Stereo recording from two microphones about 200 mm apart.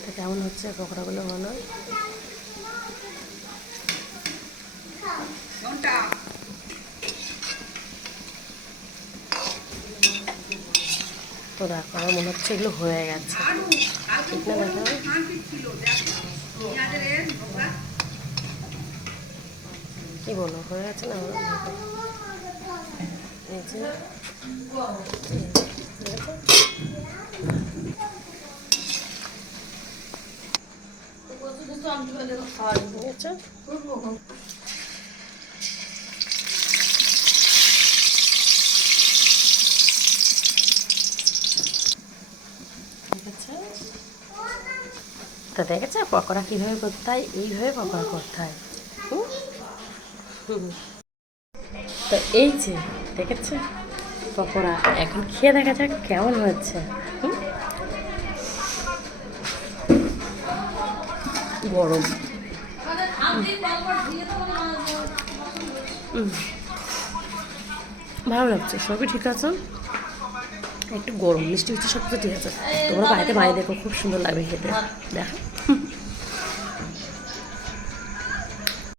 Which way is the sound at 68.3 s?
10° right (ahead or behind).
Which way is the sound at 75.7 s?
15° right (ahead or behind).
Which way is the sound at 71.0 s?
15° right (ahead or behind).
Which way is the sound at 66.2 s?
15° right (ahead or behind).